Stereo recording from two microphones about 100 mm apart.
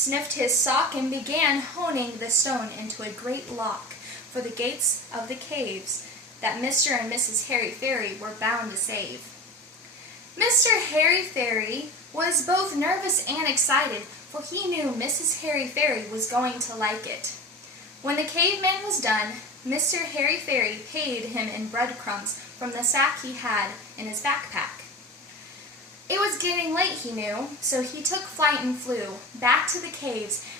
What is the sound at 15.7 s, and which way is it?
A woman's voice, 25° right (ahead or behind).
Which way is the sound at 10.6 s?
25° right (ahead or behind).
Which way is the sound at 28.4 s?
30° right (ahead or behind).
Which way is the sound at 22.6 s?
35° right (ahead or behind).